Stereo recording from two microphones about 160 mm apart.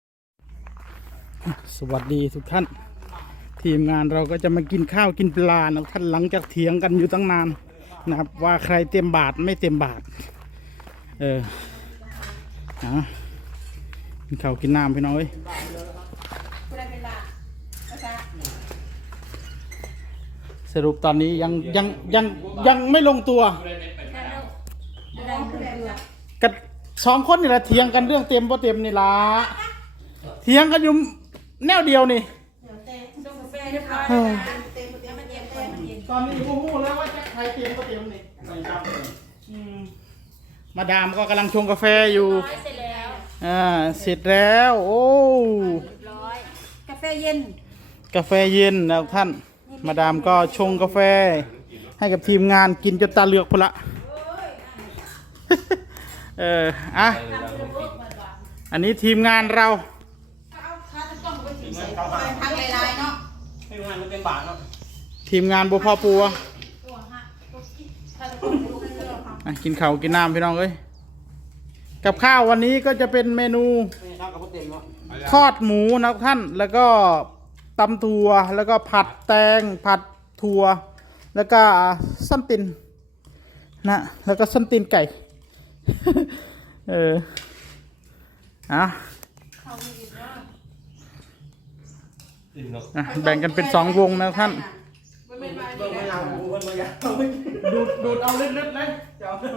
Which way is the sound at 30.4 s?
15° left (ahead or behind).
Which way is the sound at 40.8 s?
60° right (ahead or behind).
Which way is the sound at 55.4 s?
25° left (ahead or behind).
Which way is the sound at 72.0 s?
5° left (ahead or behind).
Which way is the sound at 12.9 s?
50° left (ahead or behind).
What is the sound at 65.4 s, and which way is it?
Speech, 20° left (ahead or behind).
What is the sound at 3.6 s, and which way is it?
A man's voice, 65° left (ahead or behind).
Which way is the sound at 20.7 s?
15° left (ahead or behind).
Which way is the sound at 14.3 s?
55° left (ahead or behind).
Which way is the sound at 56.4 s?
10° left (ahead or behind).